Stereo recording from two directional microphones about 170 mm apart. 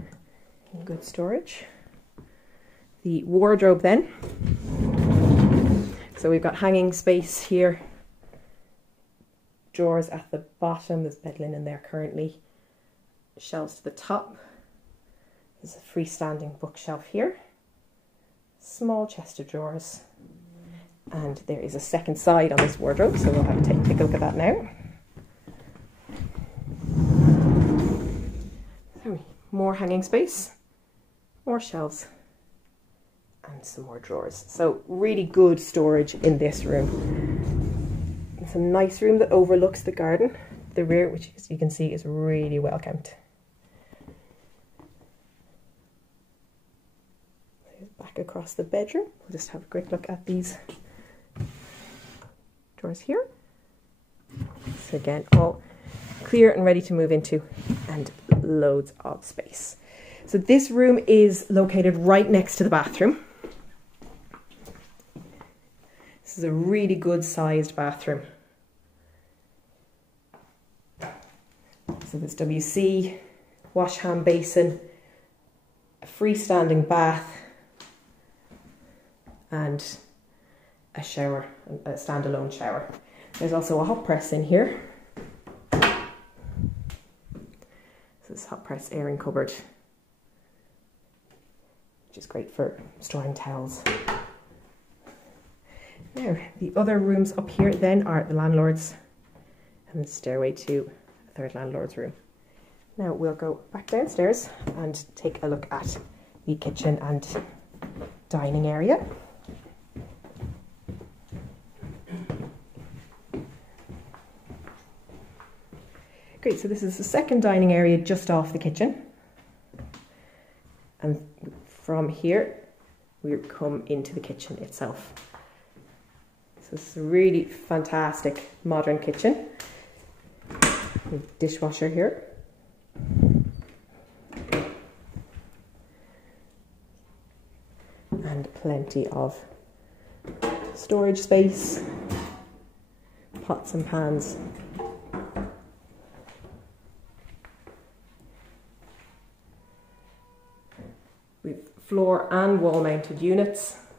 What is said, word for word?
in good storage. The wardrobe then. So we've got hanging space here. Drawers at the bottom. There's bed linen there currently. Shelves to the top. There's a freestanding bookshelf here. Small chest of drawers. And there is a second side on this wardrobe, so we'll have to take, take a look at that now. So, more hanging space, more shelves, and some more drawers. So really good storage in this room. It's a nice room that overlooks the garden. The rear, which you can see is really well kept. Back across the bedroom. We'll just have a quick look at these drawers here. So again, all clear and ready to move into, and loads of space. So this room is located right next to the bathroom. This is a really good sized bathroom. So there's W C, wash hand basin, a freestanding bath, and a shower, a standalone shower. There's also a hot press in here. So this hot press airing cupboard, which is great for storing towels. Now, the other rooms up here then are the landlord's, and the stairway to the third landlord's room. Now we'll go back downstairs and take a look at the kitchen and dining area. Great, so this is the second dining area just off the kitchen. And from here, we come into the kitchen itself. So this is a really fantastic modern kitchen. Dishwasher here. And plenty of storage space, pots and pans. With floor and wall mounted units,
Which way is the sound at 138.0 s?
15° left (ahead or behind).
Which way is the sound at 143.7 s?
10° left (ahead or behind).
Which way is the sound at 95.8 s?
5° left (ahead or behind).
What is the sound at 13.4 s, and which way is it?
Speech, centre (ahead or behind).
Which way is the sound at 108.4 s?
20° left (ahead or behind).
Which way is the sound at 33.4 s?
Centre (ahead or behind).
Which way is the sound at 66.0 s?
5° right (ahead or behind).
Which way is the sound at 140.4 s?
25° left (ahead or behind).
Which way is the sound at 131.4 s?
15° left (ahead or behind).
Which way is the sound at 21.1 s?
5° left (ahead or behind).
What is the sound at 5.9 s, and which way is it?
Speech, 5° right (ahead or behind).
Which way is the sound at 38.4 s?
10° left (ahead or behind).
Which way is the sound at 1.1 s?
Centre (ahead or behind).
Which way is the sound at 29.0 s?
Centre (ahead or behind).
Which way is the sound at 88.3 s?
5° left (ahead or behind).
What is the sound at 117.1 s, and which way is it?
Speech, 5° left (ahead or behind).